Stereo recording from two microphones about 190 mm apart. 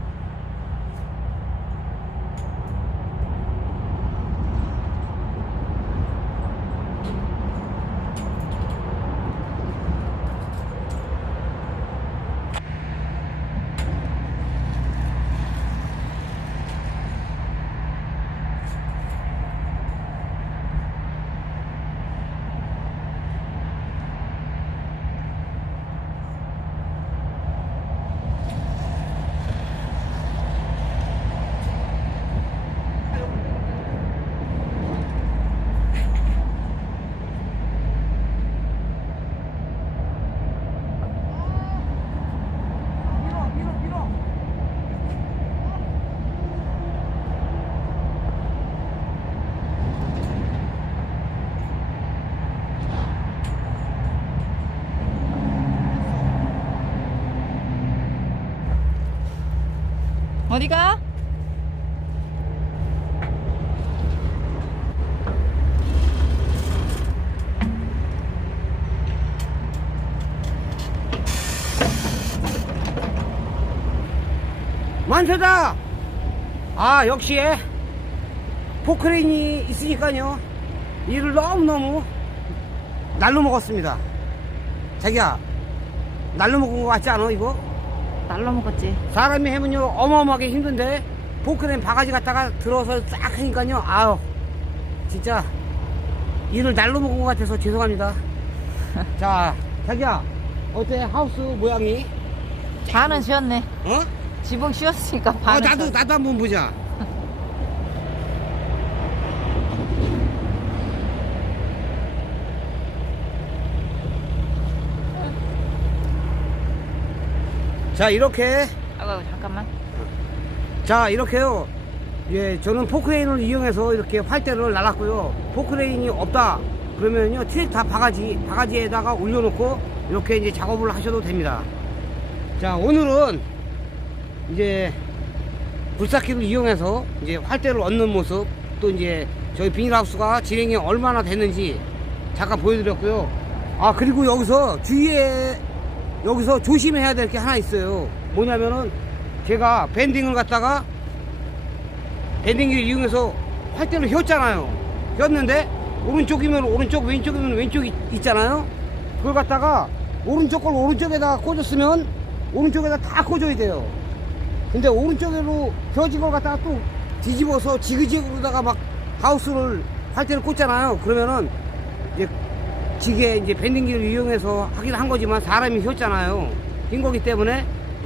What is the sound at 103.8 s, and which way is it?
Speech, 40° right (ahead or behind).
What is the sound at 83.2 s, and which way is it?
Speech, 15° right (ahead or behind).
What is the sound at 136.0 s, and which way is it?
Speech, centre (ahead or behind).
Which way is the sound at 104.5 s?
20° right (ahead or behind).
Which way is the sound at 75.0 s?
10° right (ahead or behind).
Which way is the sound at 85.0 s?
15° right (ahead or behind).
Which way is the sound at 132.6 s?
Centre (ahead or behind).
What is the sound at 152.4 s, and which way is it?
Speech, 5° left (ahead or behind).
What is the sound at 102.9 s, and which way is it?
Speech, 15° right (ahead or behind).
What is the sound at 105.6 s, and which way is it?
Speech, 45° right (ahead or behind).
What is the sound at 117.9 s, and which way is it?
Speech, 5° right (ahead or behind).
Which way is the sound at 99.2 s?
5° right (ahead or behind).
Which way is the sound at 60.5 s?
35° right (ahead or behind).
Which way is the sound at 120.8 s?
5° right (ahead or behind).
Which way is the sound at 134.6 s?
5° left (ahead or behind).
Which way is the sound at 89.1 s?
10° right (ahead or behind).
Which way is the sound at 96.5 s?
10° right (ahead or behind).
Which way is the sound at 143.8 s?
10° right (ahead or behind).